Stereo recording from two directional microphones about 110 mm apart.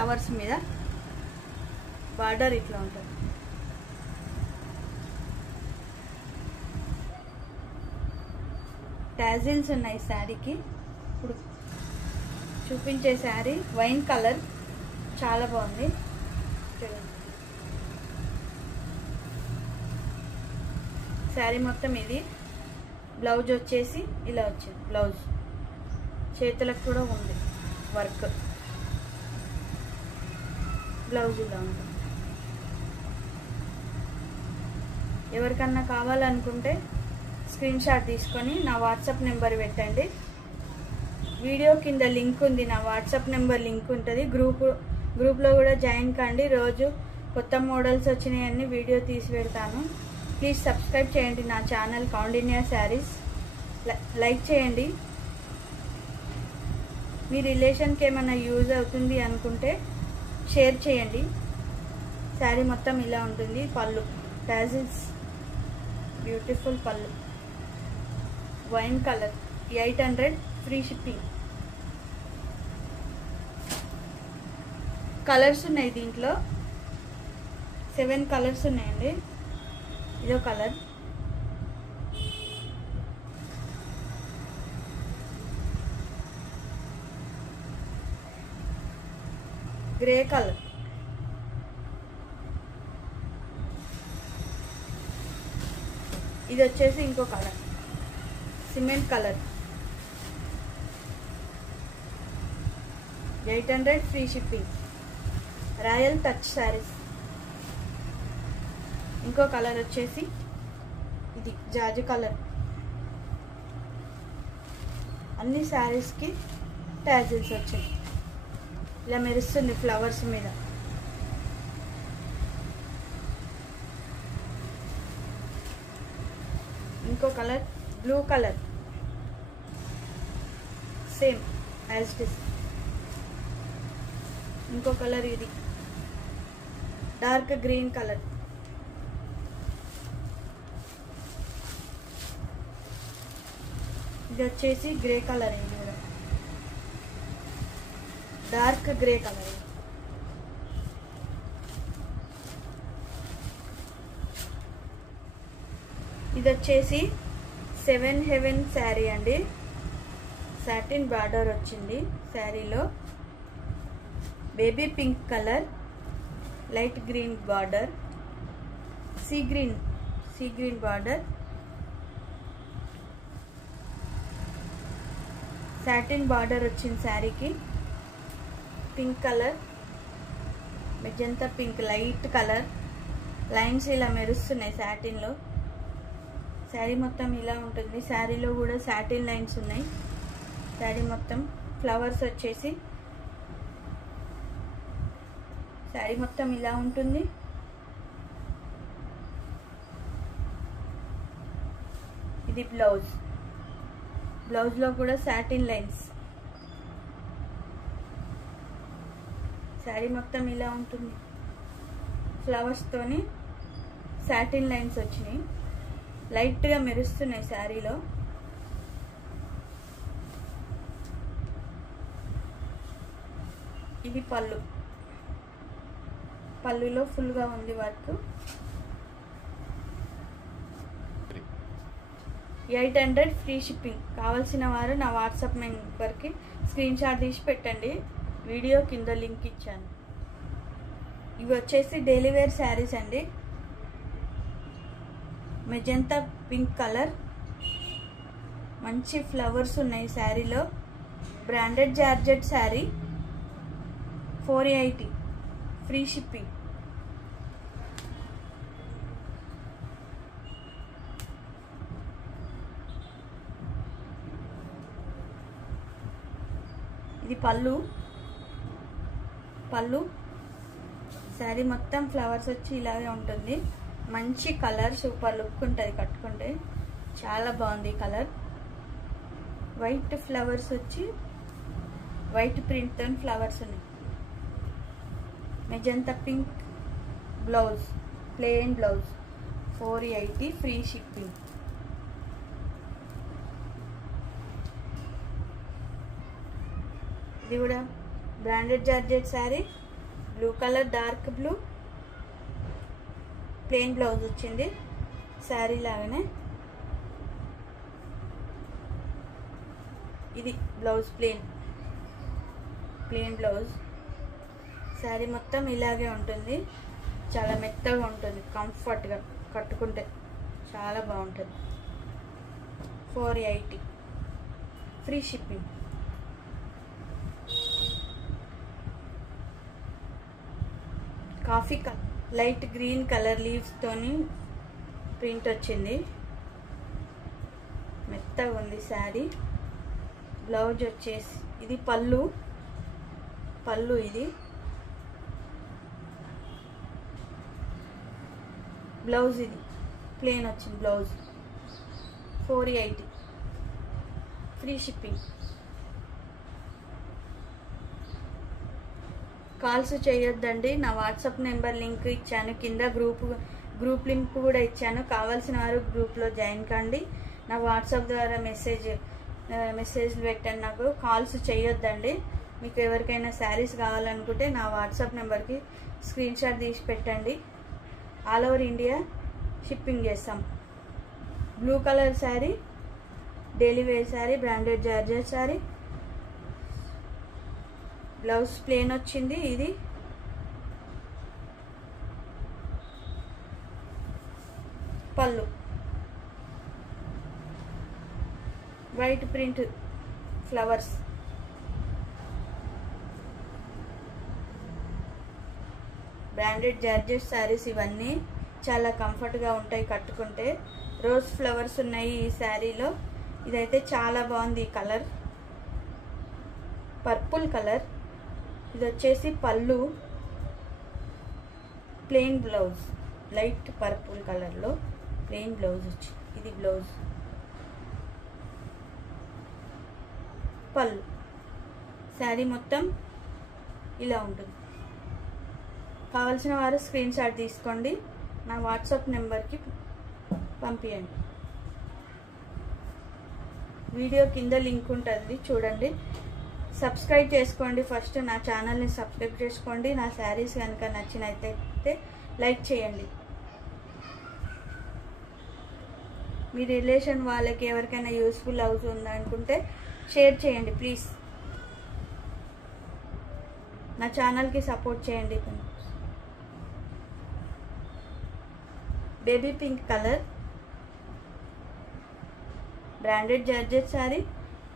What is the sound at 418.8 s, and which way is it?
A woman's voice, 20° right (ahead or behind).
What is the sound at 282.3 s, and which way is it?
A woman's voice, 15° right (ahead or behind).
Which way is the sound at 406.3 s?
25° right (ahead or behind).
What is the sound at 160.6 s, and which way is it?
A woman's voice, 20° right (ahead or behind).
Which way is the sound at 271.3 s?
20° right (ahead or behind).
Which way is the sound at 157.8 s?
20° right (ahead or behind).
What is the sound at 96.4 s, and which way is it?
A woman's voice, 20° right (ahead or behind).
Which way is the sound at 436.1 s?
20° right (ahead or behind).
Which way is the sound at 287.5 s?
25° right (ahead or behind).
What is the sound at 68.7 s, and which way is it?
A woman's voice, 15° right (ahead or behind).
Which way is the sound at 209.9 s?
20° right (ahead or behind).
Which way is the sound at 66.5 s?
15° right (ahead or behind).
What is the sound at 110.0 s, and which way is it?
A woman's voice, 10° right (ahead or behind).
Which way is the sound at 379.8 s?
20° right (ahead or behind).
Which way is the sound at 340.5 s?
10° right (ahead or behind).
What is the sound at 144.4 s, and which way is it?
A woman's voice, 25° right (ahead or behind).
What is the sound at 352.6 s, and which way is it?
A woman's voice, 35° right (ahead or behind).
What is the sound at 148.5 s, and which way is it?
A woman's voice, 25° right (ahead or behind).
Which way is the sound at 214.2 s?
15° right (ahead or behind).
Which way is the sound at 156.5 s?
5° right (ahead or behind).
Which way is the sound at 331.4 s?
20° right (ahead or behind).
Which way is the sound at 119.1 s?
25° right (ahead or behind).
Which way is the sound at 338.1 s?
15° right (ahead or behind).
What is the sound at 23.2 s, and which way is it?
A woman's voice, 15° right (ahead or behind).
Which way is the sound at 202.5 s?
15° right (ahead or behind).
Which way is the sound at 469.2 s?
25° right (ahead or behind).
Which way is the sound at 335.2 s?
20° right (ahead or behind).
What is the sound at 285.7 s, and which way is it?
A woman's voice, 20° right (ahead or behind).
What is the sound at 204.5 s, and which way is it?
A woman's voice, 15° right (ahead or behind).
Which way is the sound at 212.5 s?
15° right (ahead or behind).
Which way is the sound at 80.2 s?
20° right (ahead or behind).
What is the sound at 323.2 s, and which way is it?
A woman's voice, 20° right (ahead or behind).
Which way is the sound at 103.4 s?
25° right (ahead or behind).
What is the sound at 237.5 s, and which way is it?
A woman's voice, 15° right (ahead or behind).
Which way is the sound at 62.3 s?
20° right (ahead or behind).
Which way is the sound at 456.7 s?
5° right (ahead or behind).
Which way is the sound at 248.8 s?
25° right (ahead or behind).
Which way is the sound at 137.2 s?
25° right (ahead or behind).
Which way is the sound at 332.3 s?
20° right (ahead or behind).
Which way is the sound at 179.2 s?
20° right (ahead or behind).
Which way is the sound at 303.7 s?
25° right (ahead or behind).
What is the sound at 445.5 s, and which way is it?
A woman's voice, 15° right (ahead or behind).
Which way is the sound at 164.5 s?
20° right (ahead or behind).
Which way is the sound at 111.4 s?
30° right (ahead or behind).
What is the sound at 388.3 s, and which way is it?
Speech, 20° right (ahead or behind).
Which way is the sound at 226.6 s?
15° right (ahead or behind).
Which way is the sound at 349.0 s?
20° right (ahead or behind).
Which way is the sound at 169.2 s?
20° right (ahead or behind).